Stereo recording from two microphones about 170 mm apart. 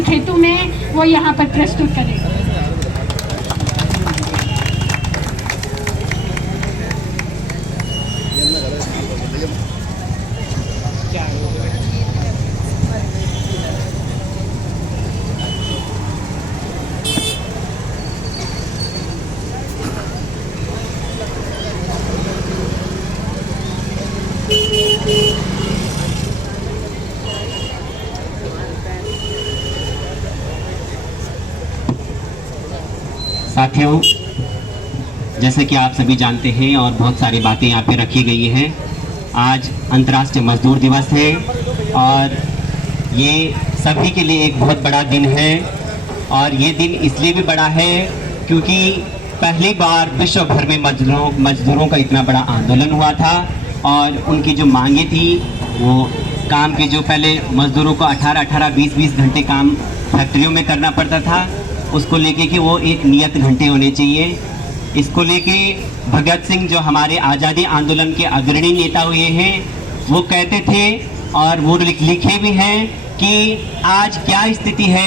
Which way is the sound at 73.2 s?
25° left (ahead or behind).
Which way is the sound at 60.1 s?
20° left (ahead or behind).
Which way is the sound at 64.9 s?
15° left (ahead or behind).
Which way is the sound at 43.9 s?
55° left (ahead or behind).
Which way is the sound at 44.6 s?
25° left (ahead or behind).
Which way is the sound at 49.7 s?
25° left (ahead or behind).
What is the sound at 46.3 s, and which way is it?
Speech, 20° left (ahead or behind).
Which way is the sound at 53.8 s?
20° left (ahead or behind).